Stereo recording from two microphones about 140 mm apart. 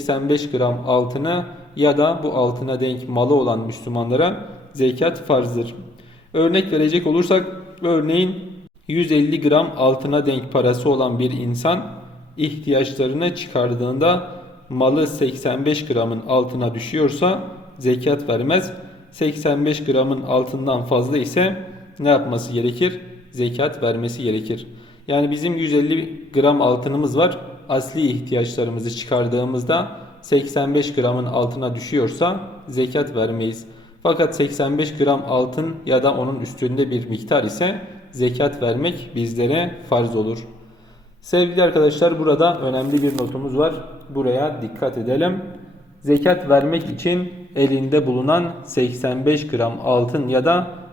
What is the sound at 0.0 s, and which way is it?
A man's voice, 30° left (ahead or behind).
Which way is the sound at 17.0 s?
40° left (ahead or behind).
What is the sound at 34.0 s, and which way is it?
A man's voice, 30° left (ahead or behind).